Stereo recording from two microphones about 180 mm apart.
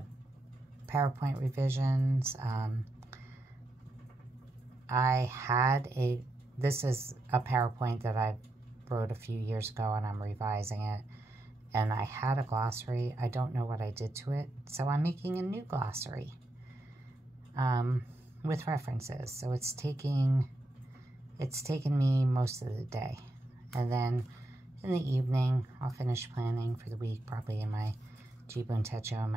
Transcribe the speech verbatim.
PowerPoint revisions. Um, I had a, this is a PowerPoint that I wrote a few years ago and I'm revising it. And I had a glossary. I don't know what I did to it. So I'm making a new glossary um, with references. So it's taking, it's taken me most of the day. And then in the evening, I'll finish planning for the week, probably in my Jibun Techo,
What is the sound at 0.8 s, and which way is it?
Speech, 15° right (ahead or behind).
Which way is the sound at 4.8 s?
15° right (ahead or behind).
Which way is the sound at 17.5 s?
15° right (ahead or behind).